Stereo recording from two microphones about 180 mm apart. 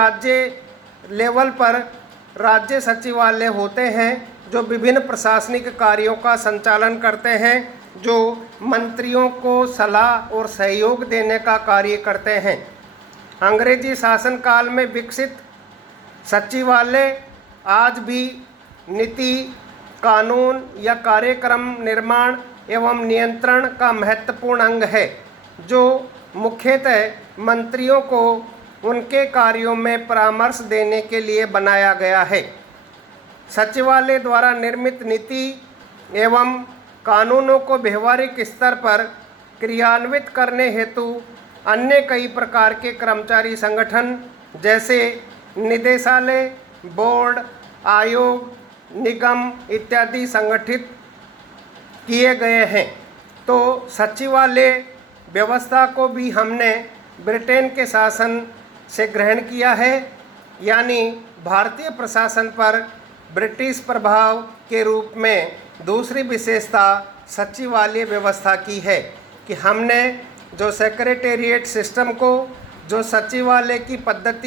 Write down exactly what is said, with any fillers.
राज्य लेवल पर राज्य सचिवालय होते हैं जो विभिन्न प्रशासनिक कार्यों का संचालन करते हैं, जो मंत्रियों को सलाह और सहयोग देने का कार्य करते हैं। अंग्रेजी शासनकाल में विकसित सचिवालय आज भी नीति, कानून या कार्यक्रम निर्माण एवं नियंत्रण का महत्वपूर्ण अंग है, जो मुख्यतः मंत्रियों को उनके कार्यों में परामर्श देने के लिए बनाया गया है। सचिवालय द्वारा निर्मित नीति एवं कानूनों को व्यवहारिक स्तर पर क्रियान्वित करने हेतु अन्य कई प्रकार के कर्मचारी संगठन जैसे निदेशालय, बोर्ड, आयोग, निगम इत्यादि संगठित किए गए हैं। तो सचिवालय व्यवस्था को भी हमने ब्रिटेन के शासन से ग्रहण किया है, यानी भारतीय प्रशासन पर ब्रिटिश प्रभाव के रूप में दूसरी विशेषता सचिवालय व्यवस्था की है कि हमने जो सेक्रेटेरिएट सिस्टम को, जो सचिवालय की पद्धति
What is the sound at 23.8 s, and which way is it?
A man's voice, 45° right (ahead or behind).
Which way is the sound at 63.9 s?
15° right (ahead or behind).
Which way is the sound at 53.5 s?
45° right (ahead or behind).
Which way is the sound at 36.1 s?
10° right (ahead or behind).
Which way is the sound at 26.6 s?
10° right (ahead or behind).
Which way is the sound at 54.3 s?
10° right (ahead or behind).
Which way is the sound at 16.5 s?
10° right (ahead or behind).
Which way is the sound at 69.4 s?
Centre (ahead or behind).